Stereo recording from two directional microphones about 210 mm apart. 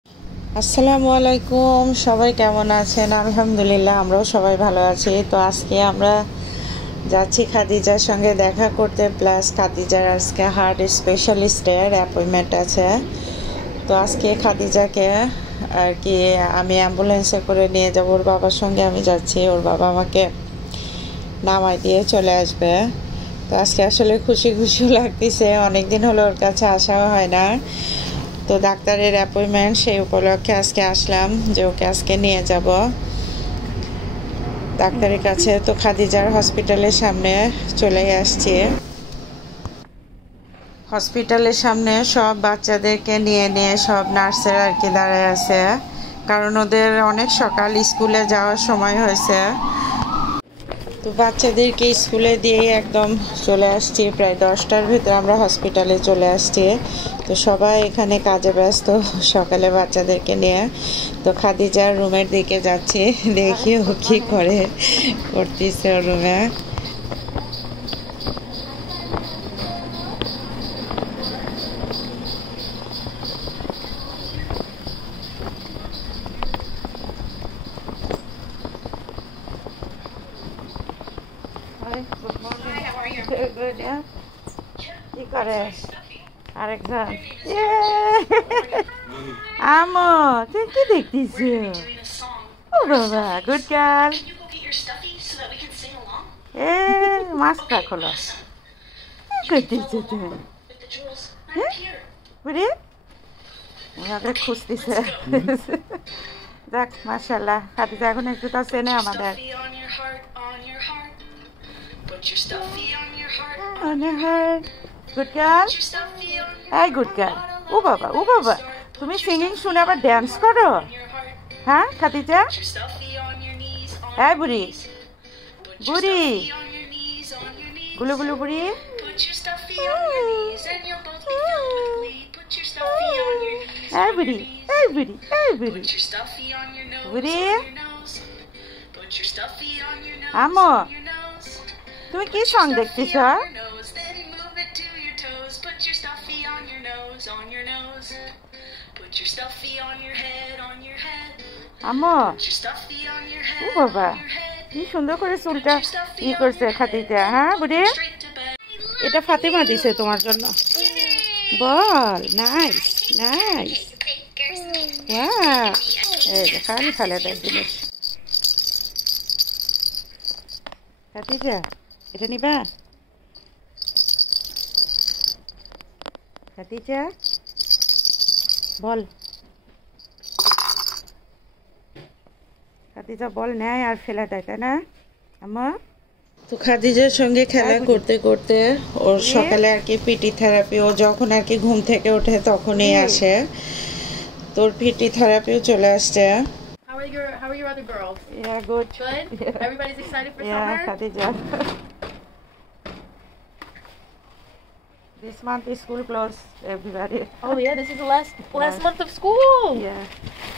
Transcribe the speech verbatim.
আসসালামু আলাইকুম, সবাই কেমন আছেন? আলহামদুলিল্লাহ আমরাও সবাই ভালো আছি। তো আজকে আমরা যাচ্ছি খাদিজার সঙ্গে দেখা করতে, প্লাস খাদিজার আজকে হার্ট স্পেশালিস্টের অ্যাপয়েন্টমেন্ট আছে। তো আজকে খাদিজাকে আর কি আমি অ্যাম্বুলেন্সে করে নিয়ে যাব, ওর বাবার সঙ্গে আমি যাচ্ছি, ওর বাবা আমাকে নামাই দিয়ে চলে আসবে। তো আজকে আসলে খুশি খুশি লাগতেছে, অনেক দিন হলো ওর কাছে আসাও হয় না। তো ডাক্তারের অ্যাপয়েন্টমেন্ট, সেই উপলক্ষে আজকে আসলাম যে ওকে আজকে নিয়ে যাব ডাক্তারের কাছে। তো খাদিজার হসপিটালের সামনে চলে আসছি। হসপিটালের সামনে সব বাচ্চাদেরকে নিয়ে নিয়ে সব নার্সেরা আর কি দাঁড়ায় আছে, কারণ ওদের অনেক সকাল স্কুলে যাওয়ার সময় হয়েছে। তো বাচ্চাদেরকে স্কুলে দিয়ে একদম চলে আসছি, প্রায় দশটার ভিতরে আমরা হসপিটালে চলে আসছি। তো সবাই এখানে কাজে ব্যস্ত সকালে বাচ্চাদেরকে নিয়ে। তো খাদিজার রুমের দিকে যাচ্ছি, দেখি ও কী করে করতেছে ওর রুমে। কি করে আরেকজন? আমো তুই কি দেখতিস? ও বাবা, গুড গার্ল। এ মাস্কটা খোলো, কি করতিস তুমি? বুড়ি আমাদের খুঁজতেছে। যাক মাশাআল্লাহ, খাদিজা এখন একটু তা চেনে আমাদের। On your heart, good girl. Hey, good girl. ও বাবা, ও বাবা, তুমি সিঙ্গিং শুনে আবার ড্যান্স করো? হ্যাঁ খাদিজা? এই বুড়ি, বুড়ি, গুলু গুলু বুড়ি। এই বুড়ি, এই বুড়ি, এই বুড়ি, বুড়ি। আমো তুমি কি সং দেখতেছ? আমো ও বাবা, কি সুন্দর করে চুলটা ই করছে খাদিজা। হ্যাঁ বুড়ি, এটা ফাতেমা দিছে তোমার জন্য। বল, নাইস নাইস। এই যে খালি খালে দেখ জিনিস। খাদিজা এটা নিবা? খাদিজা বল, খাদিজা বল নেয় আর ফেলা দেয়, তাই না আমার? তো খাদিজার সঙ্গে খেলা করতে করতে ওর সকালে আর কি পিটি থেরাপি, ও যখন আর কি ঘুম থেকে ওঠে তখনই আসে। তোর পিটি থেরাপিও চলে আসছে। How are your How are your other girls? Yeah, good. Good. Yeah. Everybody's excited for yeah, summer. Yeah, Khadija. This month is school closed, everybody. Oh yeah, this is the last last yeah. month of school. Yeah.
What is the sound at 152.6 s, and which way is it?
A woman's voice, 50° right (ahead or behind).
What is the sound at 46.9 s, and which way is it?
Speech, centre (ahead or behind).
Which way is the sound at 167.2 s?
55° left (ahead or behind).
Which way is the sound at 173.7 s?
10° left (ahead or behind).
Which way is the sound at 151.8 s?
Centre (ahead or behind).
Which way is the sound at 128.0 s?
5° left (ahead or behind).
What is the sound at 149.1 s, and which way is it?
A woman's voice, 55° right (ahead or behind).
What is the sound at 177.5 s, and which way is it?
Rattle, 55° left (ahead or behind).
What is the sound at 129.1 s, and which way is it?
A woman's voice, 50° right (ahead or behind).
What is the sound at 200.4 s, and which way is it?
Speech, 20° right (ahead or behind).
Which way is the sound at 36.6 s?
25° left (ahead or behind).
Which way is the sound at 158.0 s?
55° right (ahead or behind).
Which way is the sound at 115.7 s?
90° right.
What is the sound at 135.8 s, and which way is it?
A woman's voice, 50° right (ahead or behind).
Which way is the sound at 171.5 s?
20° left (ahead or behind).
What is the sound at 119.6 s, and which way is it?
Speech, 15° right (ahead or behind).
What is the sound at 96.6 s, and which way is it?
Speech, 15° right (ahead or behind).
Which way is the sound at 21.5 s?
30° left (ahead or behind).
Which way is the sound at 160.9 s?
50° left (ahead or behind).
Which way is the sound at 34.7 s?
30° left (ahead or behind).